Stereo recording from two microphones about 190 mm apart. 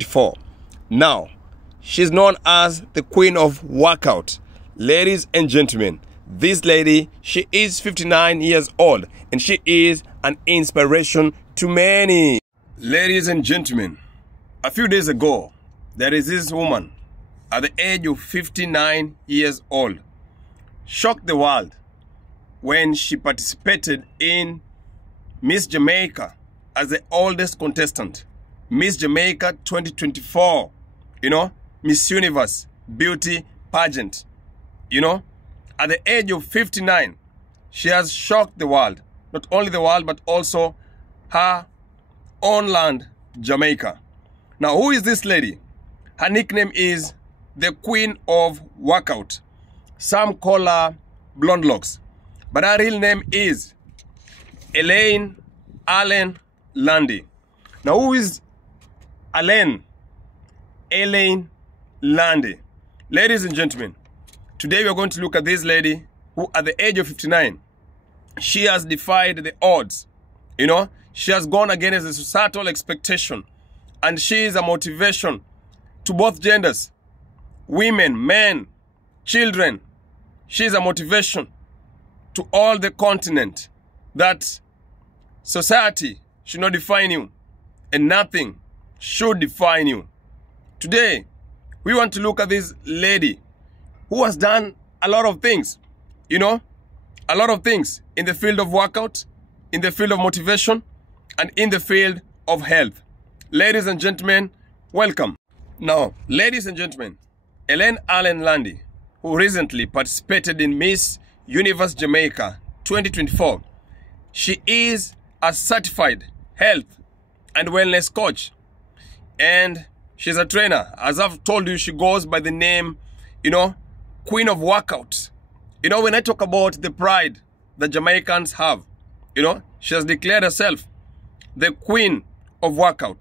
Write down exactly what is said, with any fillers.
four. Now, she's known as the queen of workout. Ladies and gentlemen, this lady, she is fifty-nine years old and she is an inspiration to many. Ladies and gentlemen, a few days ago, there is this woman at the age of fifty-nine years old, shocked the world when she participated in Miss Jamaica as the oldest contestant. Miss Jamaica twenty twenty-four, you know, Miss Universe beauty pageant. You know, at the age of fifty-nine, she has shocked the world. Not only the world, but also her own land, Jamaica. Now, who is this lady? Her nickname is the Queen of Workout. Some call her Blonde Locks, but her real name is Elaine Allen Lundy. Now, who is Elaine? Elaine Lundy. Ladies and gentlemen, today we are going to look at this lady who at the age of fifty-nine, she has defied the odds. You know, she has gone against the societal expectation, and she is a motivation to both genders, women, men, children. She is a motivation to all the continent that society should not define you and nothing should define you. Today, we want to look at this lady who has done a lot of things, you know, a lot of things in the field of workout, in the field of motivation, and in the field of health. Ladies and gentlemen, welcome. Now, ladies and gentlemen, Elaine Allen Lundy, who recently participated in Miss Universe Jamaica twenty twenty-four, she is a certified health and wellness coach, and she's a trainer. As I've told you, she goes by the name, you know, Queen of Workout. You know, when I talk about the pride that Jamaicans have, you know, she has declared herself the Queen of Workout.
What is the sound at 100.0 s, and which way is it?
Speech, 10° left (ahead or behind).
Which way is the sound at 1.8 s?
Centre (ahead or behind).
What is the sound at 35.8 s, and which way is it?
Speech, 10° left (ahead or behind).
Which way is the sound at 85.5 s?
10° left (ahead or behind).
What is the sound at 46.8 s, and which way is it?
Speech, 15° left (ahead or behind).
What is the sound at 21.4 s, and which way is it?
Speech, 15° left (ahead or behind).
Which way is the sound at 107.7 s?
10° left (ahead or behind).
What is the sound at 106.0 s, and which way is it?
Speech, 10° left (ahead or behind).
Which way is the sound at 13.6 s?
10° left (ahead or behind).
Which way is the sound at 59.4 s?
15° left (ahead or behind).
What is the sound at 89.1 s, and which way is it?
Speech, 10° left (ahead or behind).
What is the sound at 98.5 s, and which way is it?
Speech, 10° left (ahead or behind).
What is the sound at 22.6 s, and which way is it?
Speech, 15° left (ahead or behind).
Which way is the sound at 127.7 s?
5° left (ahead or behind).